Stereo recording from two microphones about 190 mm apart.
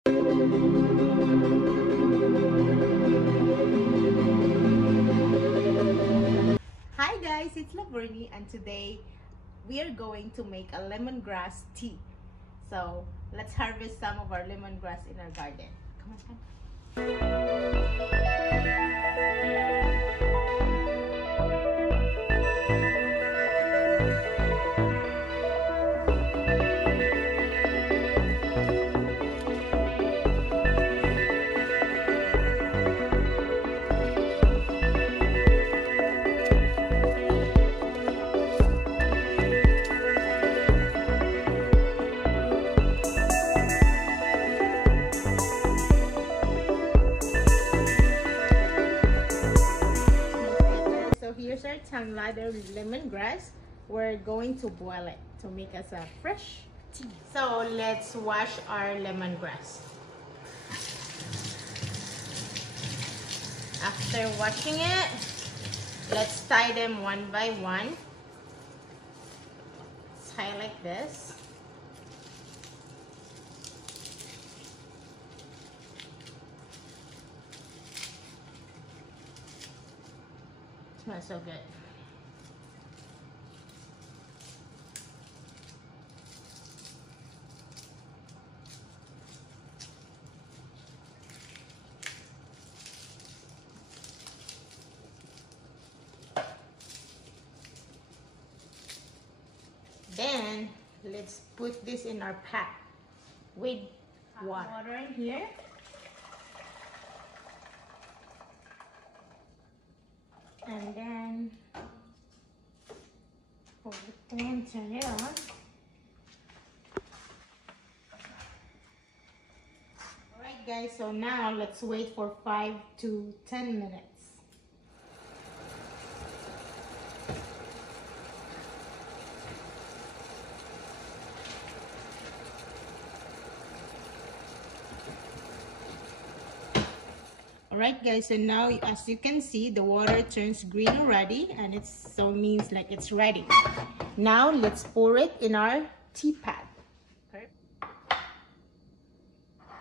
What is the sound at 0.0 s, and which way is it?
Music, centre (ahead or behind).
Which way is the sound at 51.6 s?
5° left (ahead or behind).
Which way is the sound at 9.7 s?
10° left (ahead or behind).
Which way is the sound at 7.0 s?
10° left (ahead or behind).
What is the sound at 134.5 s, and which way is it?
Vehicle, 60° left (ahead or behind).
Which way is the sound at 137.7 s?
45° right (ahead or behind).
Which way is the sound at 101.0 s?
5° left (ahead or behind).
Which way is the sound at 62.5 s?
Centre (ahead or behind).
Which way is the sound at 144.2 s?
30° right (ahead or behind).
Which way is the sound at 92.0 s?
Centre (ahead or behind).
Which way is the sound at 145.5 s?
Centre (ahead or behind).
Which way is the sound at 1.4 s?
Centre (ahead or behind).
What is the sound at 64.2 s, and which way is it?
Speech, centre (ahead or behind).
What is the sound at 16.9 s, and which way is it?
Music, centre (ahead or behind).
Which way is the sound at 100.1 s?
Centre (ahead or behind).